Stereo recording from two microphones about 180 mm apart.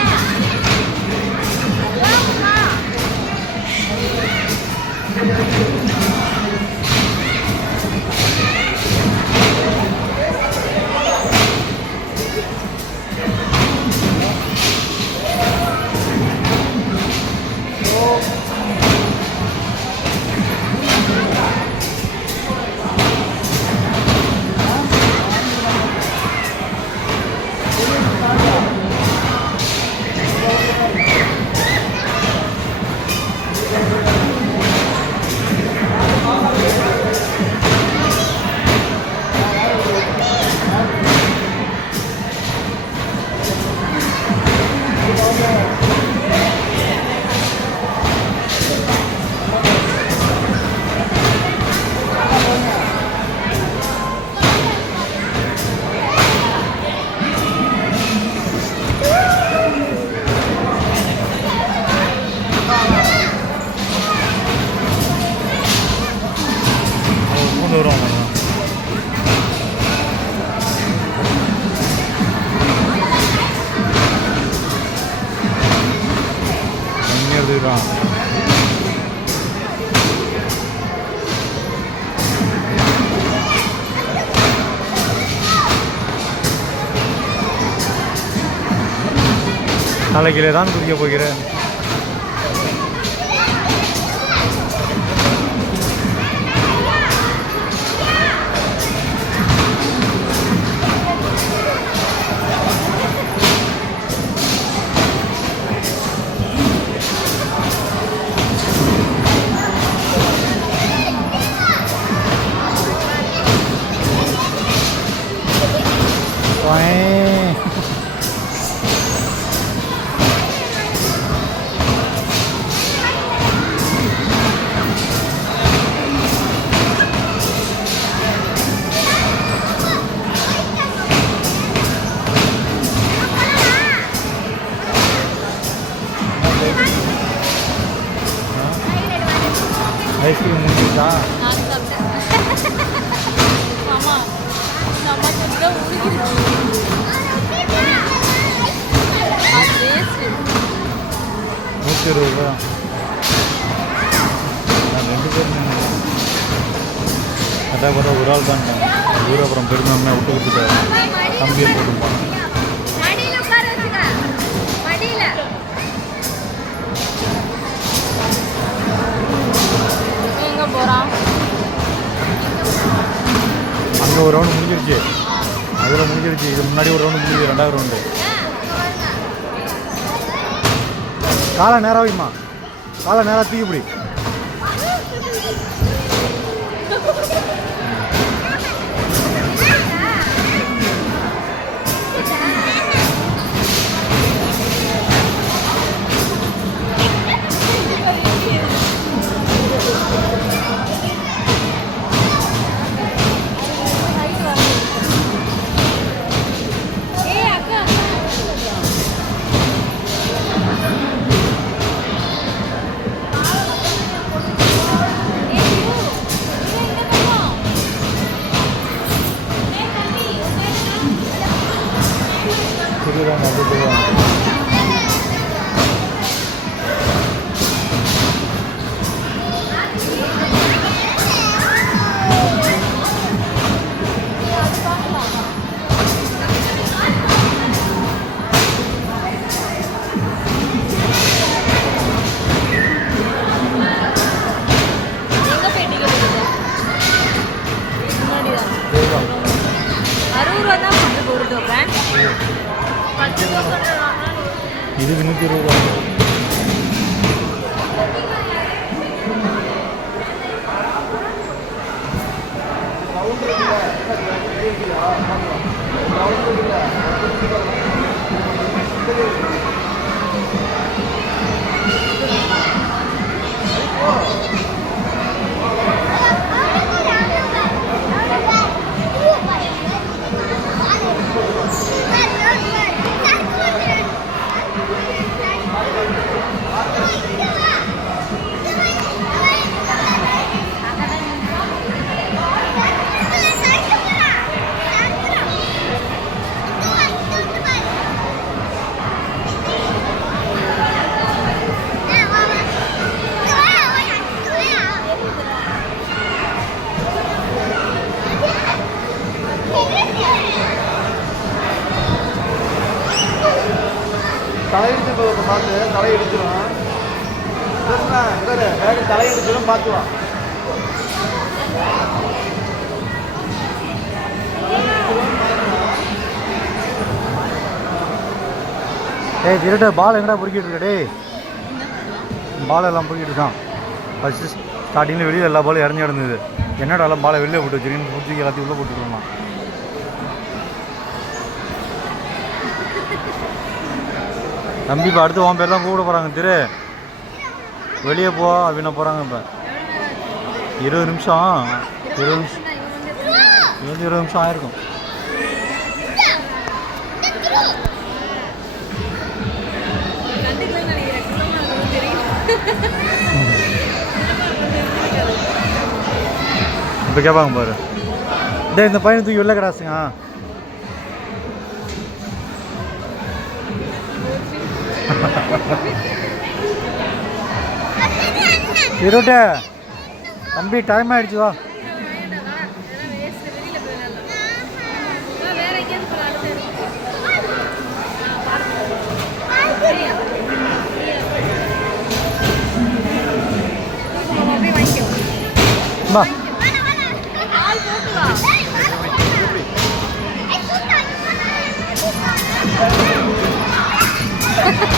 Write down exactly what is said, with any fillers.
தலைக்கிலே தான் குதிக்க போகிறேன். ஐஸ்கிரீம் முடிஞ்சுதா? நூற்றி இருபது ரூபா. நான் ரெண்டு பேரும் கரெக்டாக பார்த்தா ஒரு ஆள் தான் ஊர். அப்புறம் பெருமையாக விட்டு விட்டுட்டாரு. தம்பியை போட்டுப்பான். அங்கே ஒரு ரவுண்டு முடிஞ்சிருச்சு, அதில் முடிஞ்சிருச்சு. இது முன்னாடி ஒரு ரவுண்டு முடிஞ்சு, ரெண்டாவது ரவுண்டு. காலை நேரம் வைமா, காலை நேரம் தூக்கி பிடி. 그리랑 나도 இது நூற்றி இருபது ரூபா. தலையெடுத்து பார்த்து தலையெடுத்துடும் தலையெடுத்துடும் பார்த்துவான். ஏய் திருட்ட பால் எங்கடா பொறுக்கிட்டு இருக்க? டே பால் எல்லாம் பொறுக்கிட்டு இருக்கான். ஃபஸ்ட்டு ஸ்டார்டிங்கில் வெளியே எல்லா பாலும் இறஞ்சி கிடந்தது. என்னடா எல்லாம் பாலை வெளியே போட்டு வச்சுருக்கீங்க, பிடிச்சி எல்லாத்தையும் உள்ளே போட்டுருக்கலாம். தம்பி இப்போ அடுத்து உன் பேர் தான் கூப்பிட போகிறாங்க. திரு வெளியே போ அப்படின்னா போகிறாங்க. இப்போ இருபது நிமிஷம் இருபது நிமிஷம் இருபது இருபது நிமிஷம் ஆயிருக்கும். இப்போ கேட்பாங்க பாரு. டே இந்த பையனை தூக்கி வெளில கிடாசுங்க. இருட்ட தம்பி டைம் ஆயிடுச்சு வா. வா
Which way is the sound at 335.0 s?
Centre (ahead or behind).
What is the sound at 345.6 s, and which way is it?
Speech, centre (ahead or behind).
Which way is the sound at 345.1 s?
25° left (ahead or behind).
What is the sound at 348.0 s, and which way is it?
Speech, 20° left (ahead or behind).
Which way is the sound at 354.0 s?
30° left (ahead or behind).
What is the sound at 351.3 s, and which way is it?
Speech, centre (ahead or behind).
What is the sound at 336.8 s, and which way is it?
Speech, 15° right (ahead or behind).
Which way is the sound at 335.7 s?
5° left (ahead or behind).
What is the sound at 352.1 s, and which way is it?
Speech, 35° right (ahead or behind).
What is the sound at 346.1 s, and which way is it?
Speech, 15° left (ahead or behind).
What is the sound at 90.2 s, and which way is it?
Speech, 15° right (ahead or behind).